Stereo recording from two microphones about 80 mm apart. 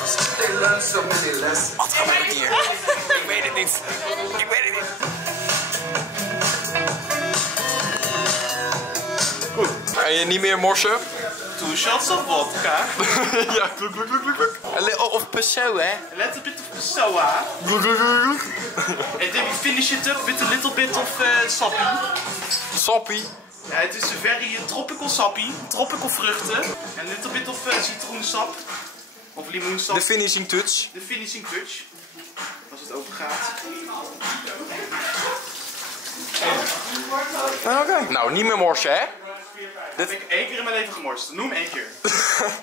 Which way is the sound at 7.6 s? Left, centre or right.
Centre.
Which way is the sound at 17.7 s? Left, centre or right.
Left.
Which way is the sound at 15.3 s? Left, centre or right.
Left.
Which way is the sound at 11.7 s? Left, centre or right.
Centre.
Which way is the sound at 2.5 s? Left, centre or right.
Centre.